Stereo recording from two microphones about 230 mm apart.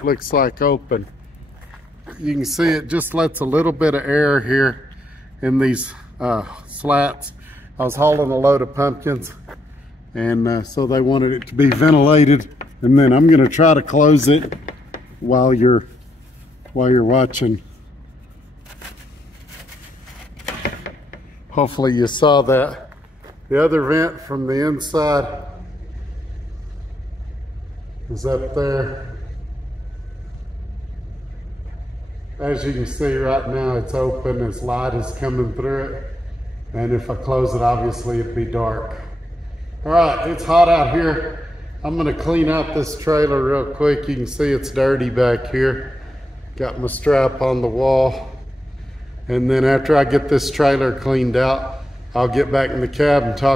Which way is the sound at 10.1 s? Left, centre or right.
Centre.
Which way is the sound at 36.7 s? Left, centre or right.
Centre.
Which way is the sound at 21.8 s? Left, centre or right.
Centre.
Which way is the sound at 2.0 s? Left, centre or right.
Centre.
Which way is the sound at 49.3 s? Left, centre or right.
Centre.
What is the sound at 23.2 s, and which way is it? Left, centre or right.
Speech, centre.